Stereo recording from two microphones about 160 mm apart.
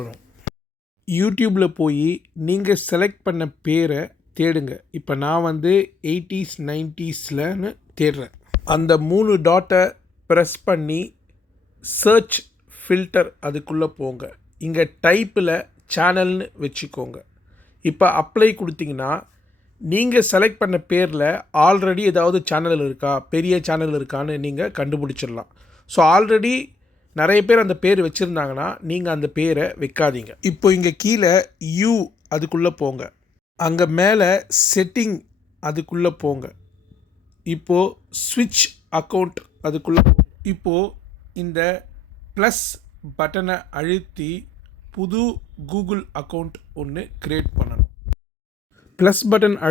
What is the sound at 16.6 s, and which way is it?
Speech, 5° left (ahead or behind).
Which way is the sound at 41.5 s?
10° left (ahead or behind).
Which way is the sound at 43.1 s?
10° left (ahead or behind).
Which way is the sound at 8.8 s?
15° left (ahead or behind).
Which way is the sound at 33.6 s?
20° left (ahead or behind).